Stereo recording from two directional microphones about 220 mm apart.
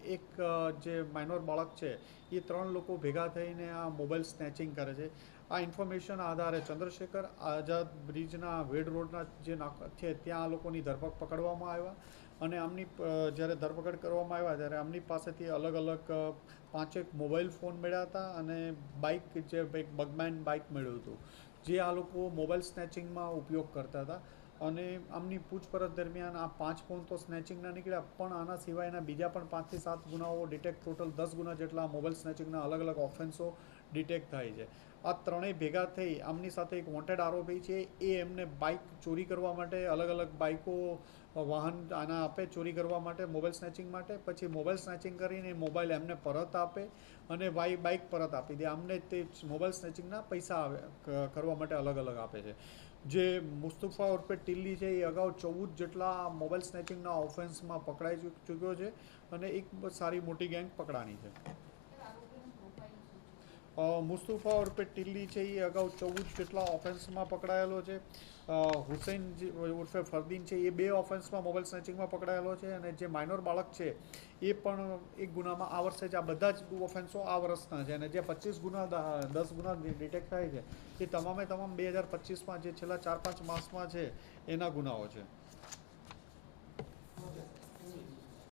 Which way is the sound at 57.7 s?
30° left (ahead or behind).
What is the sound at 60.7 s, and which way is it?
A man's voice, 25° left (ahead or behind).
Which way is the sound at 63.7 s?
30° left (ahead or behind).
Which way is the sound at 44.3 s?
25° left (ahead or behind).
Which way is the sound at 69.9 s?
25° left (ahead or behind).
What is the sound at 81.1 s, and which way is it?
A man's voice, 25° left (ahead or behind).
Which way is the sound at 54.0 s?
25° left (ahead or behind).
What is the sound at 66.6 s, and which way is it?
A man's voice, 25° left (ahead or behind).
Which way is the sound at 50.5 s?
25° left (ahead or behind).